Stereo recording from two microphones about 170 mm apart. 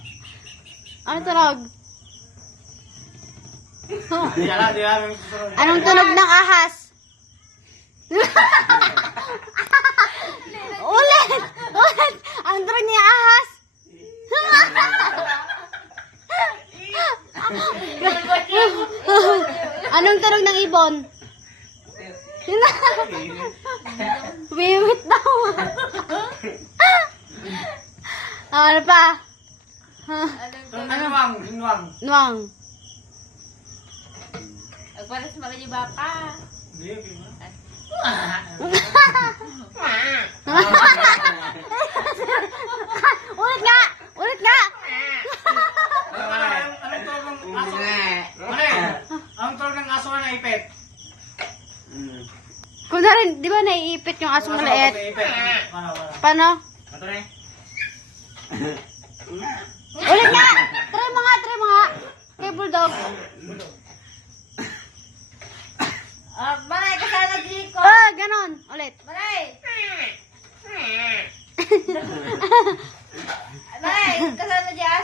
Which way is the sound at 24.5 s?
15° right (ahead or behind).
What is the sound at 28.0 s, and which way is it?
Child singing, 15° right (ahead or behind).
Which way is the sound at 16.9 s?
20° right (ahead or behind).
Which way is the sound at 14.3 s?
25° right (ahead or behind).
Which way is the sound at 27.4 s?
Centre (ahead or behind).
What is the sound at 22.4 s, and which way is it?
Speech, 25° right (ahead or behind).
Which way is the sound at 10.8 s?
25° right (ahead or behind).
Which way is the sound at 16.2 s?
10° right (ahead or behind).